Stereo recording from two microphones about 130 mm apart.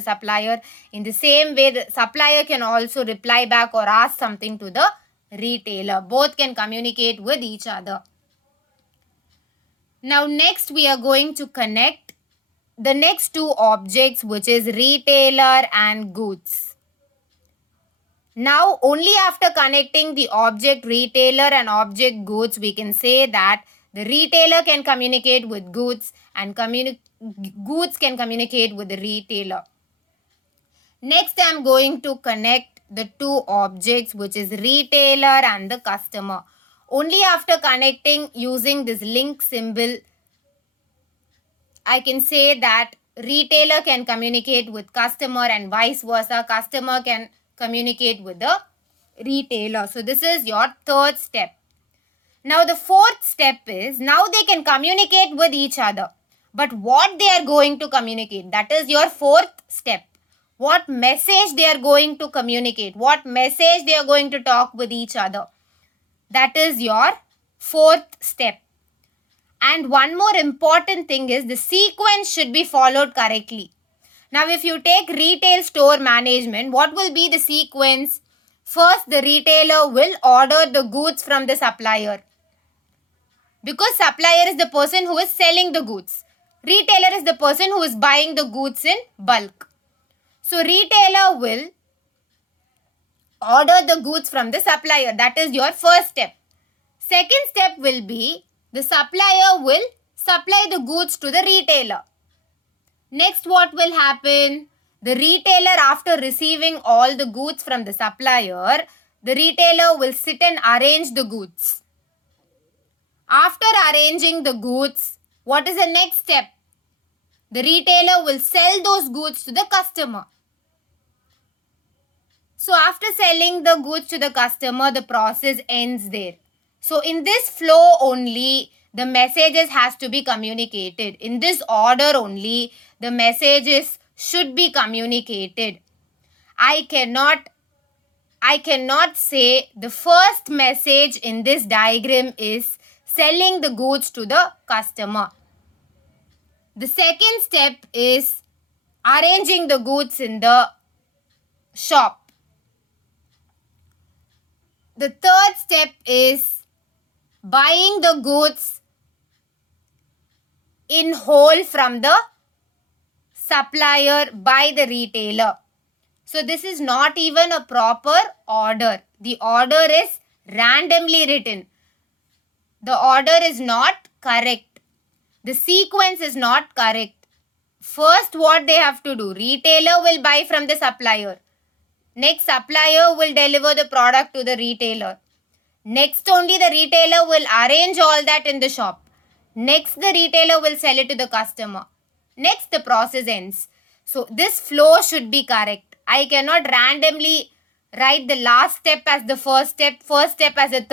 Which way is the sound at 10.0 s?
30° left (ahead or behind).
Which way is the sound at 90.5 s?
15° left (ahead or behind).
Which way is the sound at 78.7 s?
20° left (ahead or behind).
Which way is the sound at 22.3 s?
15° left (ahead or behind).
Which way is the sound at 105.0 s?
20° left (ahead or behind).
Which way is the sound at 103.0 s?
30° left (ahead or behind).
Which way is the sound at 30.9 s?
25° left (ahead or behind).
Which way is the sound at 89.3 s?
5° left (ahead or behind).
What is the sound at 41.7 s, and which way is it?
A woman's voice, 25° left (ahead or behind).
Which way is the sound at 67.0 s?
15° left (ahead or behind).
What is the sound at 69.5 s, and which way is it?
A woman's voice, 15° left (ahead or behind).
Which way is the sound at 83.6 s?
5° left (ahead or behind).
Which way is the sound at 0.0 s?
10° left (ahead or behind).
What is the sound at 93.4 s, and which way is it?
A woman's voice, 25° left (ahead or behind).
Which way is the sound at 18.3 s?
20° left (ahead or behind).